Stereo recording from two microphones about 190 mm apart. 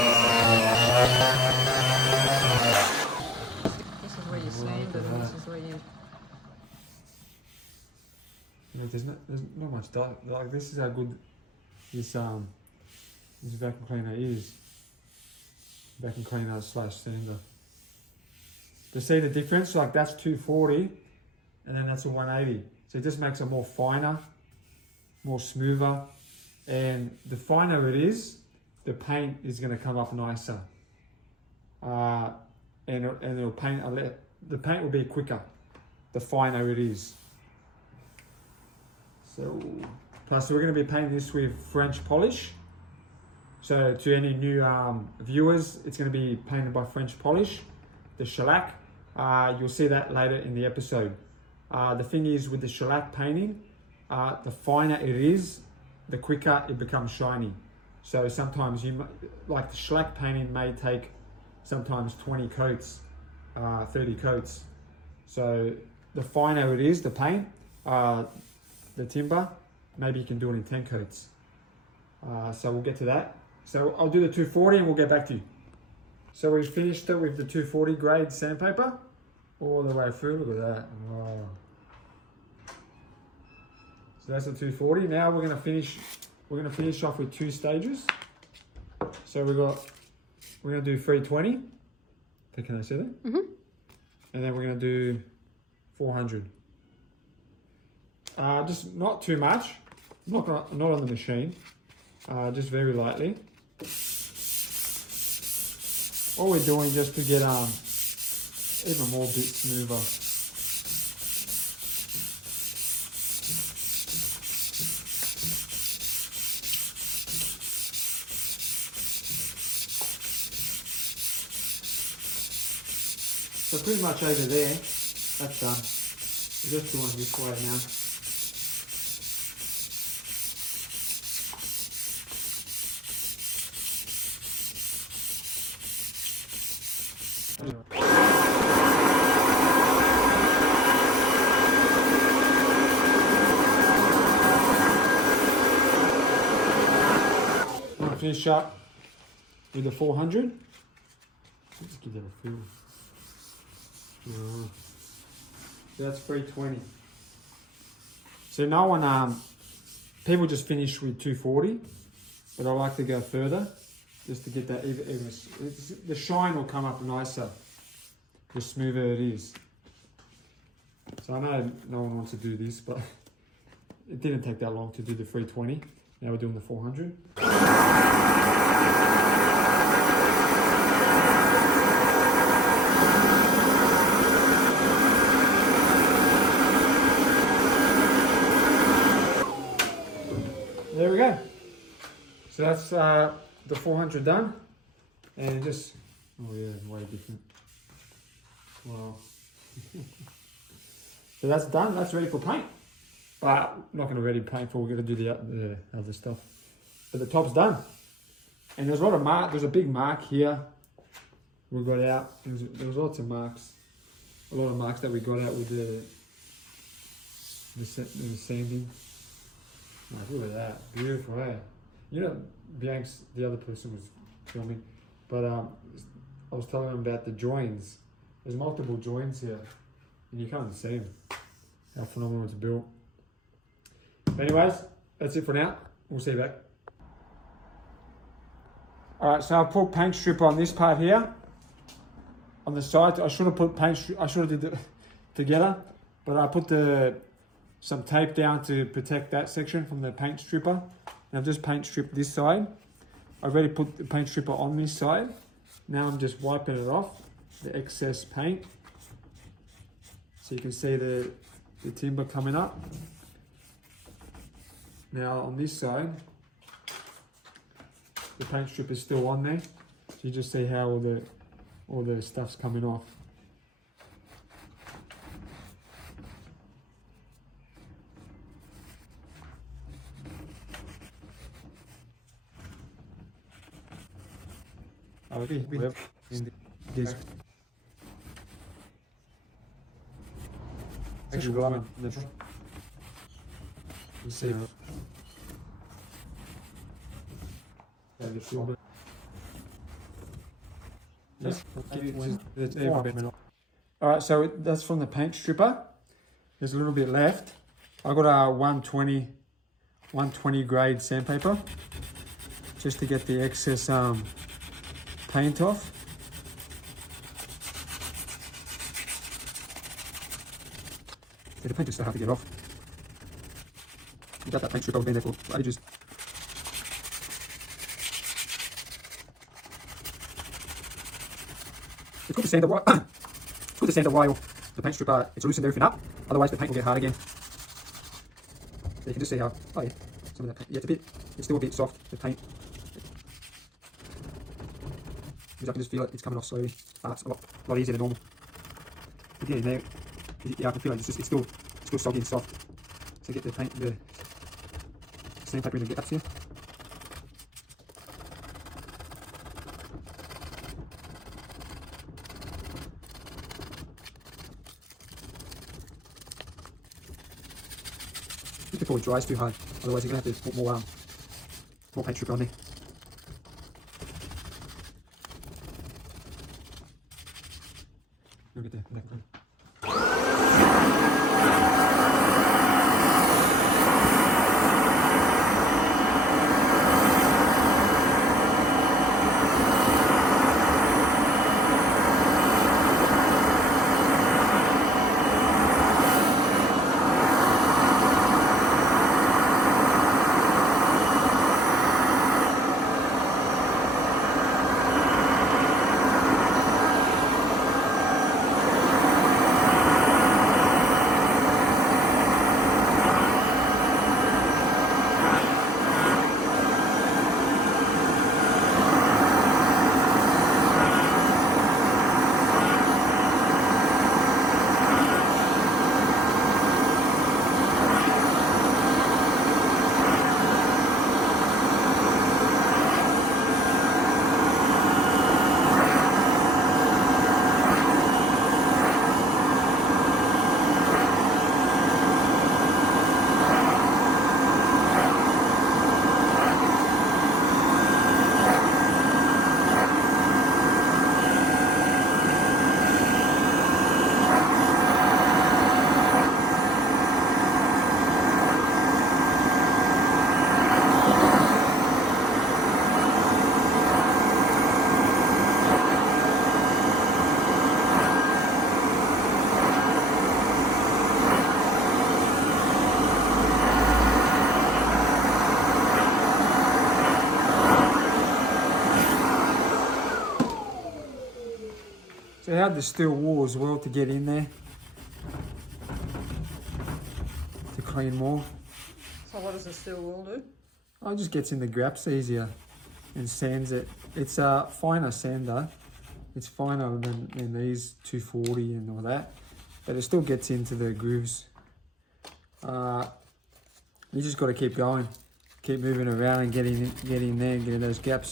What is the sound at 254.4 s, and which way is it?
Speech, 40° right (ahead or behind).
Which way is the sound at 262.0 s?
40° right (ahead or behind).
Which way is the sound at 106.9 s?
40° right (ahead or behind).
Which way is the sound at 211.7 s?
50° right (ahead or behind).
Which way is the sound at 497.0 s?
Centre (ahead or behind).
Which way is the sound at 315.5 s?
20° right (ahead or behind).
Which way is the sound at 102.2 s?
55° right (ahead or behind).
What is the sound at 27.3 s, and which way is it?
Speech, 50° right (ahead or behind).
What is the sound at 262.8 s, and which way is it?
Speech, centre (ahead or behind).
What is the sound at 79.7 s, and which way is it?
Speech, 60° right (ahead or behind).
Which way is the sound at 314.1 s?
5° right (ahead or behind).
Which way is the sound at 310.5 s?
35° right (ahead or behind).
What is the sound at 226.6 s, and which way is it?
Speech, 55° right (ahead or behind).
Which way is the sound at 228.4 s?
5° right (ahead or behind).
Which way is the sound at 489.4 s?
5° right (ahead or behind).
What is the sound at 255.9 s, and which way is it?
Speech, 40° right (ahead or behind).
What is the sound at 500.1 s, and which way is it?
Speech, 20° right (ahead or behind).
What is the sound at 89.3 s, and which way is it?
Speech, 50° right (ahead or behind).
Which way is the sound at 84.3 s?
55° right (ahead or behind).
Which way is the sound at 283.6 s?
5° right (ahead or behind).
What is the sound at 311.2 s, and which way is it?
Speech, 20° right (ahead or behind).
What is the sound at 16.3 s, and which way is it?
Speech, 35° right (ahead or behind).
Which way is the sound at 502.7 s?
25° right (ahead or behind).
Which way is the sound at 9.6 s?
45° right (ahead or behind).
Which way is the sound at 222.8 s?
55° right (ahead or behind).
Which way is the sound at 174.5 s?
45° right (ahead or behind).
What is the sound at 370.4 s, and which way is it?
Sanding, centre (ahead or behind).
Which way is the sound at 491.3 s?
20° right (ahead or behind).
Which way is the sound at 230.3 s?
45° right (ahead or behind).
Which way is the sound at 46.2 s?
40° right (ahead or behind).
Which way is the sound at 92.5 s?
60° right (ahead or behind).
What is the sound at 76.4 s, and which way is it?
Speech, 50° right (ahead or behind).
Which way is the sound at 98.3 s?
50° right (ahead or behind).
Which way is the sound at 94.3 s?
55° right (ahead or behind).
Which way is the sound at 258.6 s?
Centre (ahead or behind).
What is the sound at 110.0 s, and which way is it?
Sanding, centre (ahead or behind).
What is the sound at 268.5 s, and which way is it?
Speech, 50° right (ahead or behind).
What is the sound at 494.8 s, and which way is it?
Speech, 30° right (ahead or behind).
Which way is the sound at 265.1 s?
55° right (ahead or behind).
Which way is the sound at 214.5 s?
60° right (ahead or behind).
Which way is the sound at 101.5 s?
Centre (ahead or behind).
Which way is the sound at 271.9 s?
30° right (ahead or behind).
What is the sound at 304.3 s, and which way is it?
Speech, 30° right (ahead or behind).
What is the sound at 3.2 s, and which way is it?
Vehicle, 5° right (ahead or behind).